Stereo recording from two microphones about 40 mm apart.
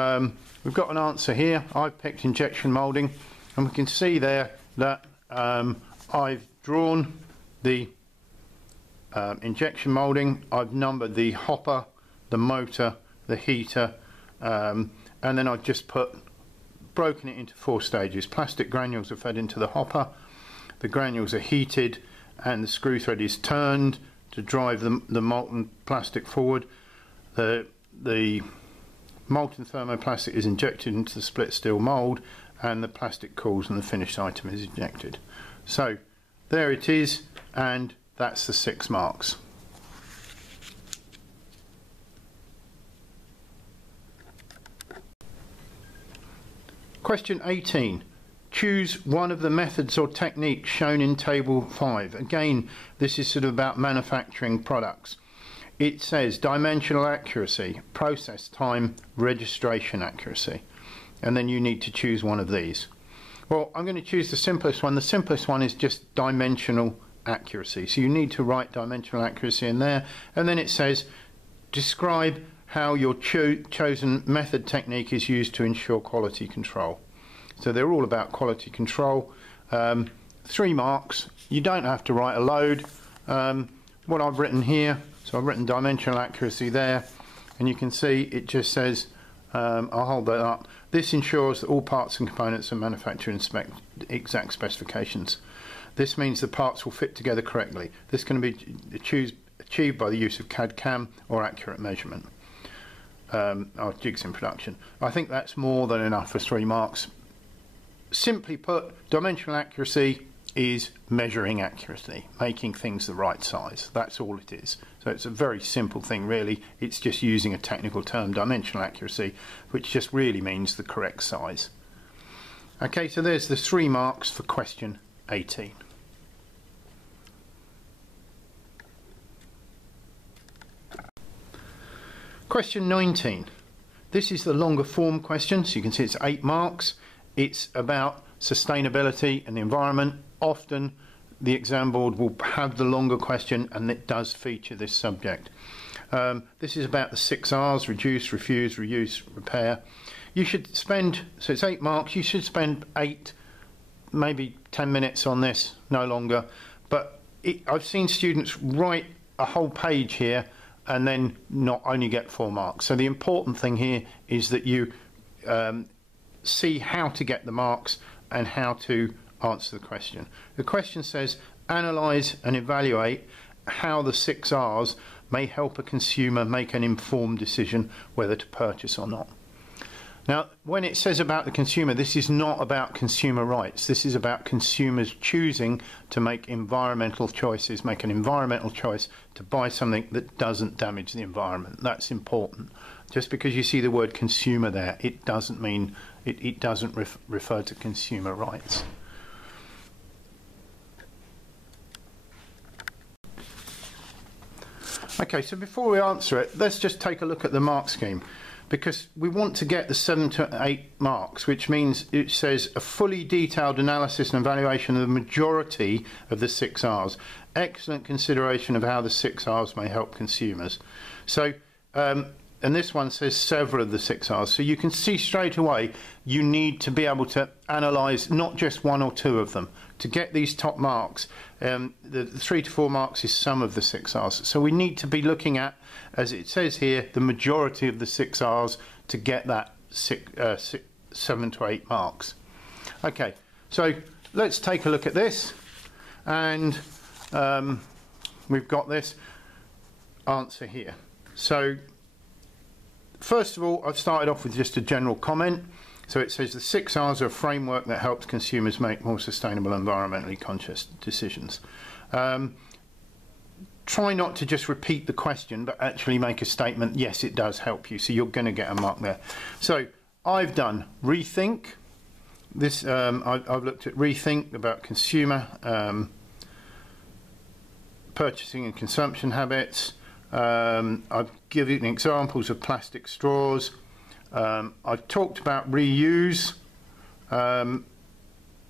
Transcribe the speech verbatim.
Um, we've got an answer here. I've picked injection moulding, and we can see there that um, I've drawn the um, injection moulding. I've numbered the hopper, the motor, the heater, um, and then I've just put broken it into four stages. Plastic granules are fed into the hopper, the granules are heated, and the screw thread is turned to drive the, the molten plastic forward. The, the molten thermoplastic is injected into the split steel mould, and the plastic cools and the finished item is ejected. So there it is, and that's the six marks. Question eighteen. Choose one of the methods or techniques shown in table five. Again, this is sort of about manufacturing products. It says dimensional accuracy, process time, registration accuracy. And then you need to choose one of these. Well, I'm going to choose the simplest one. The simplest one is just dimensional accuracy. So you need to write dimensional accuracy in there. And then it says describe how your cho chosen method technique is used to ensure quality control. So they're all about quality control. Um, three marks. You don't have to write a load. Um, what I've written here, so I've written dimensional accuracy there, and you can see it just says, um, I'll hold that up, this ensures that all parts and components are manufactured in spec exact specifications. This means the parts will fit together correctly. This can be achieved by the use of C A D C A M or accurate measurement. Um, our jigs in production. I think that's more than enough for three marks. Simply put, dimensional accuracy is measuring accuracy, making things the right size. That's all it is. So it's a very simple thing really. It's just using a technical term, dimensional accuracy, which just really means the correct size. Okay, so there's the three marks for question eighteen. Question nineteen. This is the longer form question, so you can see it's eight marks. It's about sustainability and the environment. Often the exam board will have the longer question, and it does feature this subject. Um, this is about the six R's: reduce, refuse, reuse, repair. You should spend, so it's eight marks, you should spend eight, maybe ten minutes on this, no longer. But it, I've seen students write a whole page here and then not only get four marks. So the important thing here is that you um, see how to get the marks and how to answer the question. The question says, analyse and evaluate how the six R's may help a consumer make an informed decision whether to purchase or not. Now, when it says about the consumer, this is not about consumer rights. This is about consumers choosing to make environmental choices, make an environmental choice to buy something that doesn't damage the environment. That's important. Just because you see the word consumer there, it doesn't mean, it, it doesn't ref, refer to consumer rights. Okay, so before we answer it, let's just take a look at the mark scheme, because we want to get the seven to eight marks, which means it says a fully detailed analysis and evaluation of the majority of the six R's. Excellent consideration of how the six R's may help consumers. So, um, and this one says several of the six R's. So you can see straight away you need to be able to analyse not just one or two of them. To get these top marks, um, the, the three to four marks is some of the six R's. So we need to be looking at, as it says here, the majority of the six R's to get that six, uh, six, seven to eight marks. Okay, so let's take a look at this. And um, we've got this answer here. So first of all, I've started off with just a general comment. So it says the six R's are a framework that helps consumers make more sustainable, environmentally conscious decisions. Um, try not to just repeat the question, but actually make a statement, yes, it does help you. So you're going to get a mark there. So I've done rethink. This um, I, I've looked at rethink about consumer um, purchasing and consumption habits. Um, I've given examples of plastic straws. Um, I've talked about reuse, um,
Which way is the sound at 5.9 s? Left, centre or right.
Centre.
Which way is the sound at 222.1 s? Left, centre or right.
Left.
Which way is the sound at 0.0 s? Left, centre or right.
Centre.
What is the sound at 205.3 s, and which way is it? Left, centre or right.
Speech, left.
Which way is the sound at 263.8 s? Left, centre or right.
Centre.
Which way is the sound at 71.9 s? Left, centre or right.
Centre.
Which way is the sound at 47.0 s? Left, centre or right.
Left.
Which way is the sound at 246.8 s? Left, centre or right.
Centre.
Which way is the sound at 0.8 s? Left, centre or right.
Left.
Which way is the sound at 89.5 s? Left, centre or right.
Left.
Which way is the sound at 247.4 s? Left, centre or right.
Left.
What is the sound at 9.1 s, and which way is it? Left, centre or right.
Speech, left.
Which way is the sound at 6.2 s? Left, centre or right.
Left.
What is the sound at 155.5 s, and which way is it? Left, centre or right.
Speech, left.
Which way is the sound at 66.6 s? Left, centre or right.
Left.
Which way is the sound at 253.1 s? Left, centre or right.
Centre.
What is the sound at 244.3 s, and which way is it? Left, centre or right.
Speech, left.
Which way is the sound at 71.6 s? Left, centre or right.
Left.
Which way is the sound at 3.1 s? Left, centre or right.
Centre.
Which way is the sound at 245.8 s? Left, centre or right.
Centre.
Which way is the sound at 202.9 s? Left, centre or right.
Centre.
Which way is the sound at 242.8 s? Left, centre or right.
Left.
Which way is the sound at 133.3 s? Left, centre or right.
Centre.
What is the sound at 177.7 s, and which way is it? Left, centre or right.
Speech, left.